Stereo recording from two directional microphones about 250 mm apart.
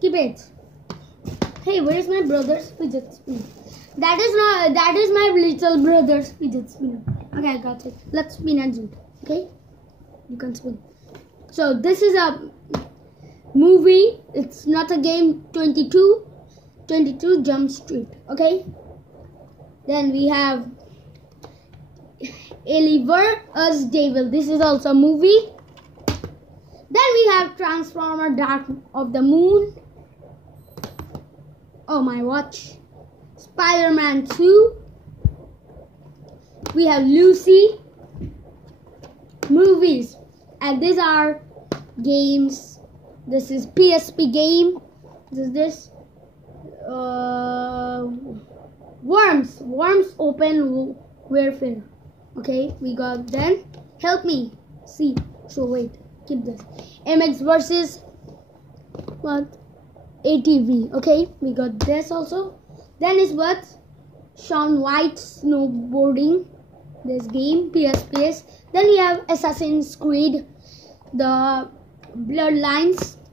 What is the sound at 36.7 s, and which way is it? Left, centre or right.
A woman's voice, centre.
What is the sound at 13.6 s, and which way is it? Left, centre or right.
A woman's voice, centre.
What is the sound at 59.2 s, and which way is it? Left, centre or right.
A woman's voice, centre.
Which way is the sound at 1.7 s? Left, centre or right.
Centre.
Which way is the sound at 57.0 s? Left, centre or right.
Centre.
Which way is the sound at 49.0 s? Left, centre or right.
Centre.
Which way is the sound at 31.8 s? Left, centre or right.
Centre.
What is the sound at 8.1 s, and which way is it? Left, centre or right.
A woman's voice, centre.